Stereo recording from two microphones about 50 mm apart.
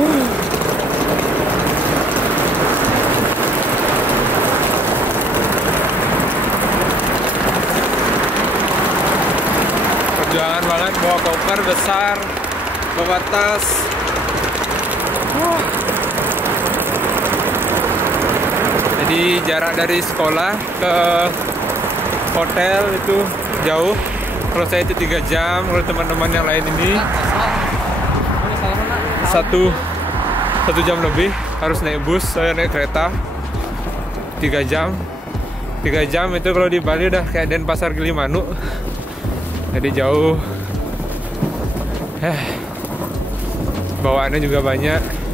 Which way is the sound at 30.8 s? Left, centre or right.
Centre.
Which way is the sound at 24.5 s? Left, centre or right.
Centre.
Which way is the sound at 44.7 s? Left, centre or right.
Centre.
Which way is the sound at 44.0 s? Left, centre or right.
Centre.